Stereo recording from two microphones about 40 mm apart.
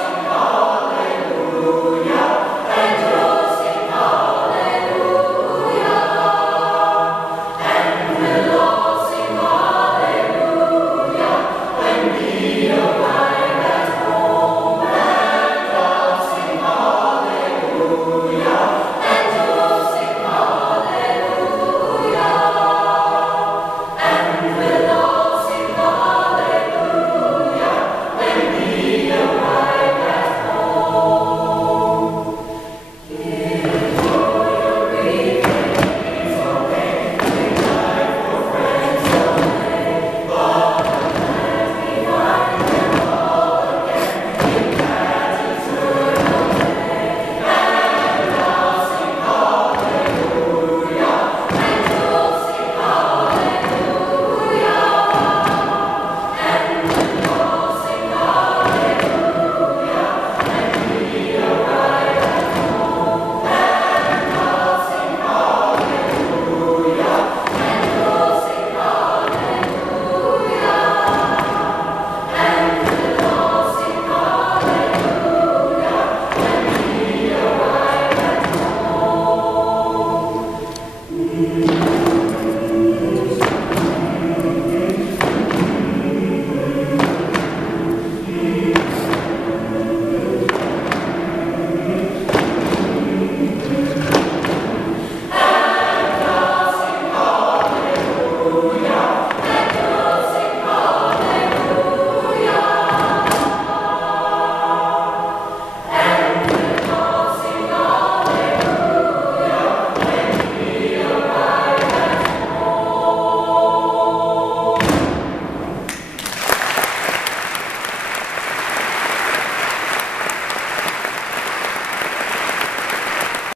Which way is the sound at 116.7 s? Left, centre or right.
Left.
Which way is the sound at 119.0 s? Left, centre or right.
Left.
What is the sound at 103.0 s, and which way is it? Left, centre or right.
Choir, centre.